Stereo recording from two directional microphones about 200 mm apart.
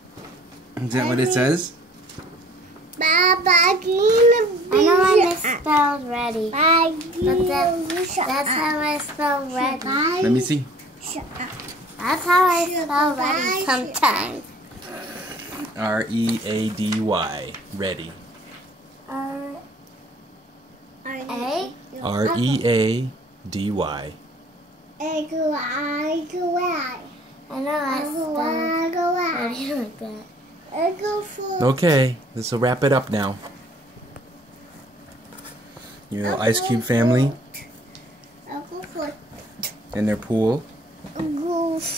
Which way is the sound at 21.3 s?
Centre (ahead or behind).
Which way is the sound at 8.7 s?
5° right (ahead or behind).